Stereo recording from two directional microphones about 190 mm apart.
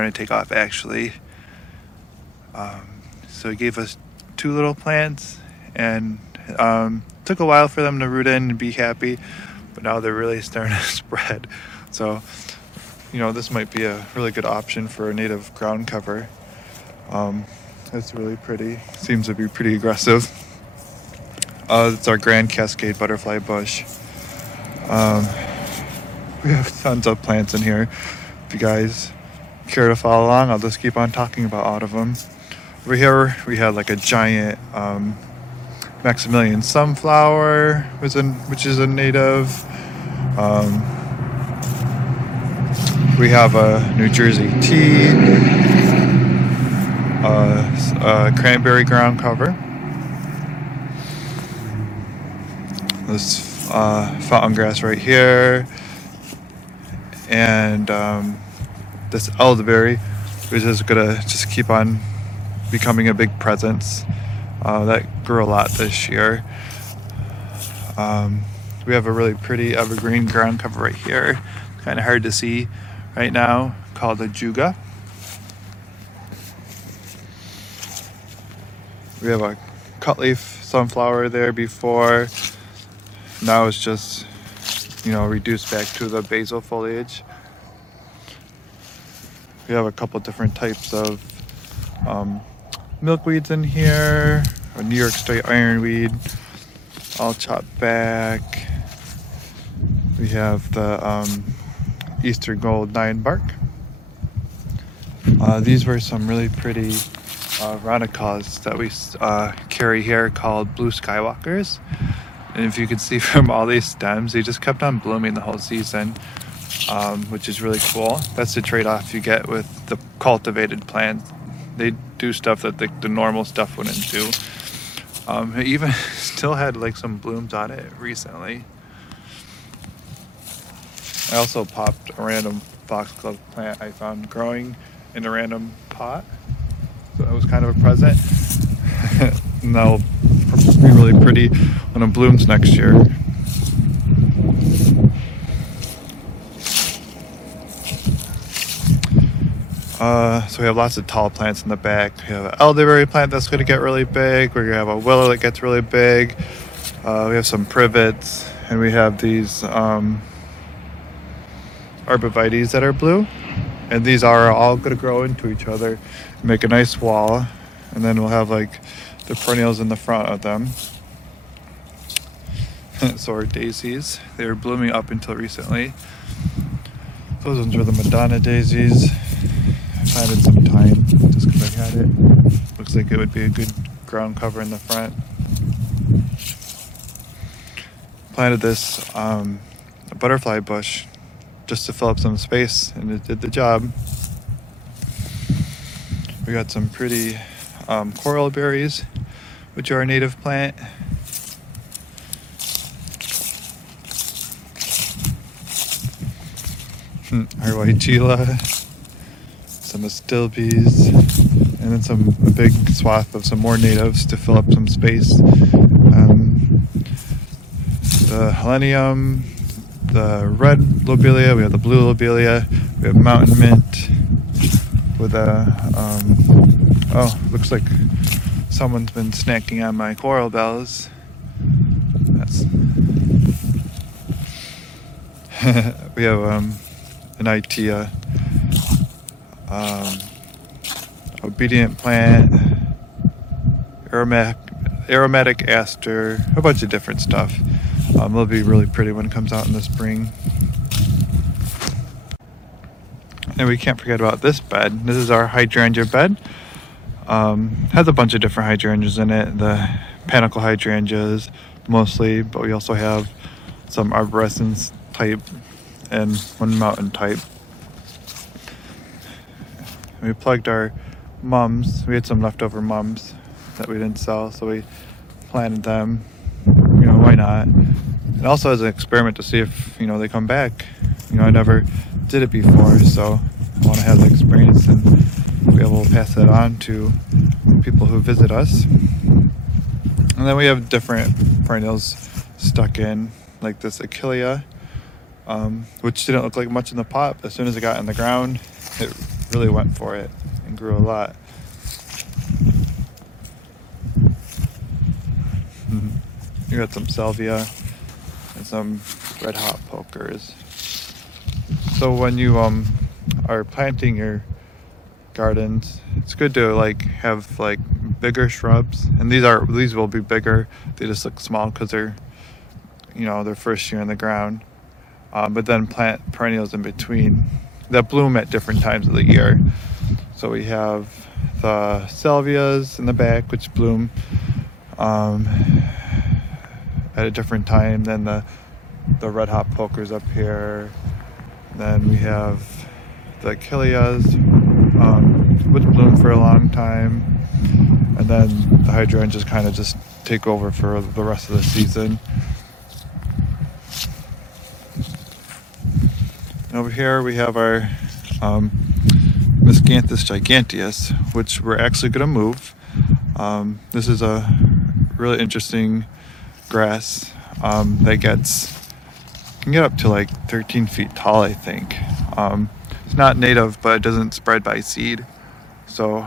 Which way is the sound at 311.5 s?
10° left (ahead or behind).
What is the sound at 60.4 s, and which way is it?
Speech, 10° left (ahead or behind).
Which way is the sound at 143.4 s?
10° left (ahead or behind).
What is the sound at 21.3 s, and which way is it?
Speech, centre (ahead or behind).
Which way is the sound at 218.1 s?
Centre (ahead or behind).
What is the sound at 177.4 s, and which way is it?
Speech, 5° left (ahead or behind).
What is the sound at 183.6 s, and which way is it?
Speech, 10° left (ahead or behind).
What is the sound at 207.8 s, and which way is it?
Speech, centre (ahead or behind).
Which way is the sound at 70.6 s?
5° left (ahead or behind).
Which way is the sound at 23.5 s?
Centre (ahead or behind).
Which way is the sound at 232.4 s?
5° right (ahead or behind).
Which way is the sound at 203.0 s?
Centre (ahead or behind).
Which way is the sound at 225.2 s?
15° right (ahead or behind).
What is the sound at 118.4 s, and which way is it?
Speech, centre (ahead or behind).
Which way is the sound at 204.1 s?
20° left (ahead or behind).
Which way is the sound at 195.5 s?
Centre (ahead or behind).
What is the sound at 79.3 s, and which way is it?
Speech, centre (ahead or behind).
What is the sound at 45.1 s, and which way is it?
Vehicle, 60° right (ahead or behind).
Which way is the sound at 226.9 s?
10° right (ahead or behind).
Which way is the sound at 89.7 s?
Centre (ahead or behind).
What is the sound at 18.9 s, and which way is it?
Speech, centre (ahead or behind).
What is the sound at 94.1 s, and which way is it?
Squish, 5° right (ahead or behind).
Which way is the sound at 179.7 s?
Centre (ahead or behind).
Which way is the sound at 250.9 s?
5° left (ahead or behind).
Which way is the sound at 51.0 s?
5° left (ahead or behind).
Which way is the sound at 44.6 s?
15° right (ahead or behind).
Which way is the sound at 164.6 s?
15° left (ahead or behind).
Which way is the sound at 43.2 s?
5° left (ahead or behind).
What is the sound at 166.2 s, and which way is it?
Speech, 5° right (ahead or behind).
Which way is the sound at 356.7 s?
5° left (ahead or behind).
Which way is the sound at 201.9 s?
15° left (ahead or behind).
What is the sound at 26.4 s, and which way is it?
Speech, 15° left (ahead or behind).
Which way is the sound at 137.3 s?
5° left (ahead or behind).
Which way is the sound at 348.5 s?
15° left (ahead or behind).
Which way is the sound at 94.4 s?
Centre (ahead or behind).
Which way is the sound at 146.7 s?
Centre (ahead or behind).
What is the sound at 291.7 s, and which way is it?
Speech, 15° left (ahead or behind).